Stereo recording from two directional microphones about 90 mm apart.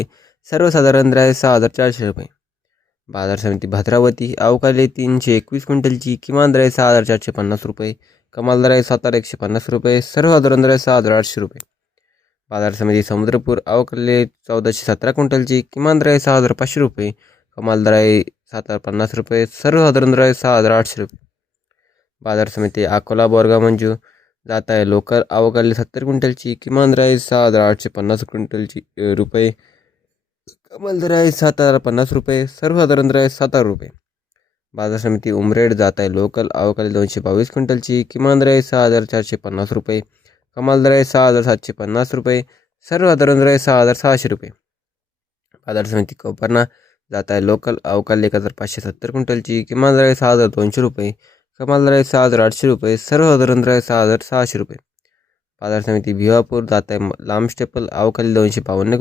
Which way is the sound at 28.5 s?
45° left (ahead or behind).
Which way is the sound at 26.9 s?
90° left.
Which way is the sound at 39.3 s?
45° left (ahead or behind).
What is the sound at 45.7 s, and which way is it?
Speech, 35° left (ahead or behind).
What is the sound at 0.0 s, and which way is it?
Speech, 40° left (ahead or behind).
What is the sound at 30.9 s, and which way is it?
Speech, 50° left (ahead or behind).